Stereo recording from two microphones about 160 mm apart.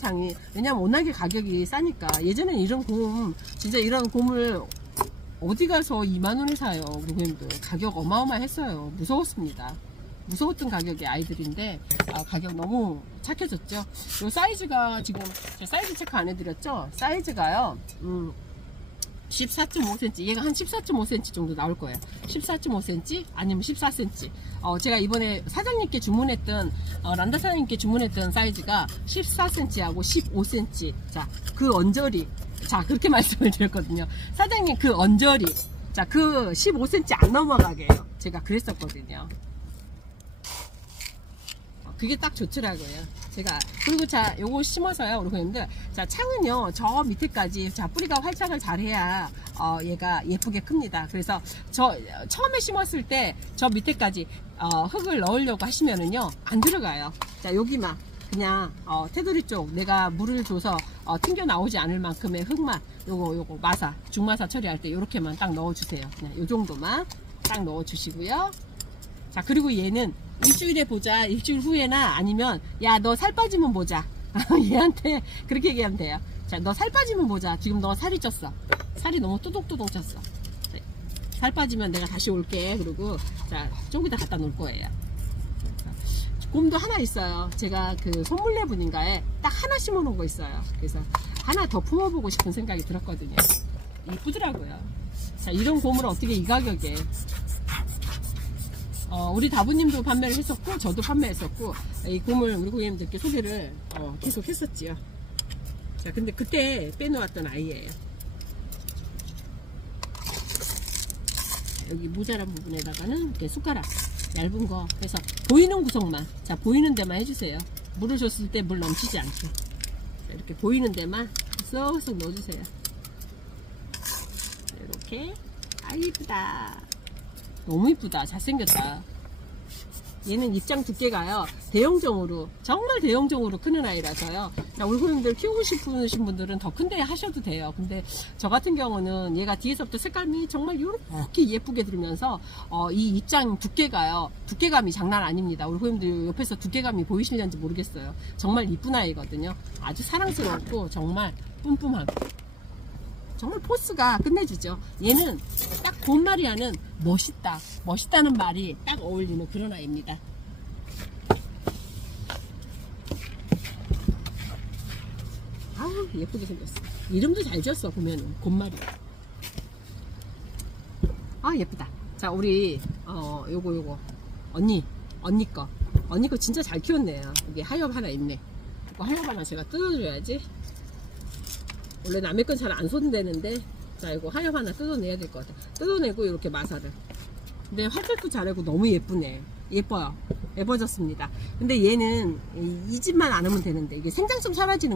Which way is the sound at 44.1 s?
25° left (ahead or behind).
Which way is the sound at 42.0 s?
25° left (ahead or behind).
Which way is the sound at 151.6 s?
35° left (ahead or behind).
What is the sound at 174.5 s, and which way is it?
Speech, 25° left (ahead or behind).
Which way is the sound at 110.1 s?
20° left (ahead or behind).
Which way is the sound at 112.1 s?
40° left (ahead or behind).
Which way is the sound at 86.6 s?
25° left (ahead or behind).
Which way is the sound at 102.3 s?
40° left (ahead or behind).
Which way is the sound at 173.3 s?
20° left (ahead or behind).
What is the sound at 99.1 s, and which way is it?
Speech, 30° left (ahead or behind).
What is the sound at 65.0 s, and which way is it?
Speech, 30° left (ahead or behind).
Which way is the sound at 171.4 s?
15° left (ahead or behind).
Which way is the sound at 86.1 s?
30° left (ahead or behind).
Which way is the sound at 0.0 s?
20° left (ahead or behind).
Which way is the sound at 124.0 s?
20° left (ahead or behind).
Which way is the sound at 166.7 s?
30° left (ahead or behind).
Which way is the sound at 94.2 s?
30° left (ahead or behind).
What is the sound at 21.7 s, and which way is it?
Speech, 30° left (ahead or behind).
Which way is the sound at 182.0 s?
30° left (ahead or behind).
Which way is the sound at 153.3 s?
20° left (ahead or behind).